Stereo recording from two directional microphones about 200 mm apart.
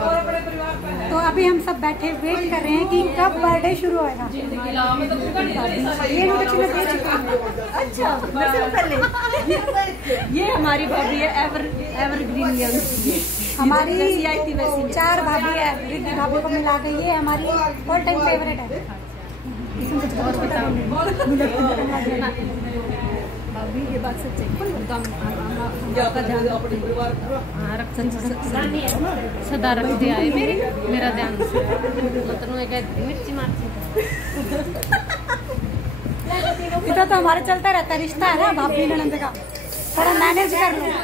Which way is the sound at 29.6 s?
Centre (ahead or behind).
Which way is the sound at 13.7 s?
15° left (ahead or behind).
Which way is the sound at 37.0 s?
5° left (ahead or behind).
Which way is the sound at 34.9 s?
10° right (ahead or behind).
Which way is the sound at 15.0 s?
15° left (ahead or behind).